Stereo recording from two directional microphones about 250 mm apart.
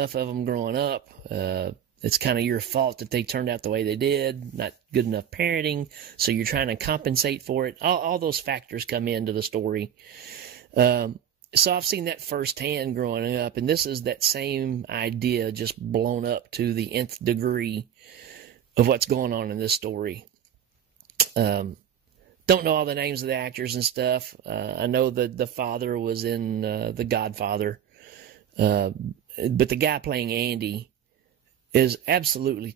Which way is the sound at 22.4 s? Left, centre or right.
Right.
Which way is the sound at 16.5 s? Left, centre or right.
Right.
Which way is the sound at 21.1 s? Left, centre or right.
Right.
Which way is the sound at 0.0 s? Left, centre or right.
Right.